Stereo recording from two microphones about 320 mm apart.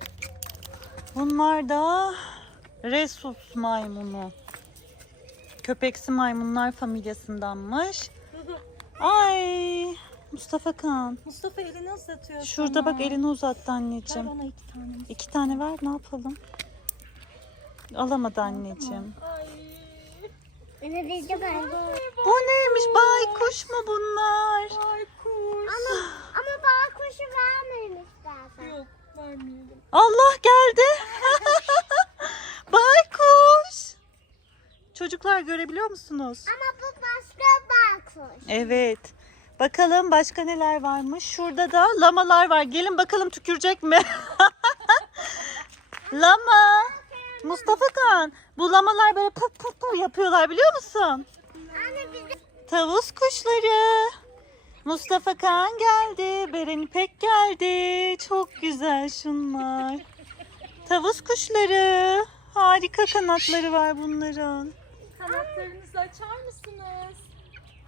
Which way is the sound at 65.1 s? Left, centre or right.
Centre.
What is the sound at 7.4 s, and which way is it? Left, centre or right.
Speech, centre.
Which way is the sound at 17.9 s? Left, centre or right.
Centre.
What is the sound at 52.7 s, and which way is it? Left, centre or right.
Speech, centre.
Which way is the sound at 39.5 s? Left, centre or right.
Centre.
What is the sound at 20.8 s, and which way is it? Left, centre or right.
Speech, left.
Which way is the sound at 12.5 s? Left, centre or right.
Centre.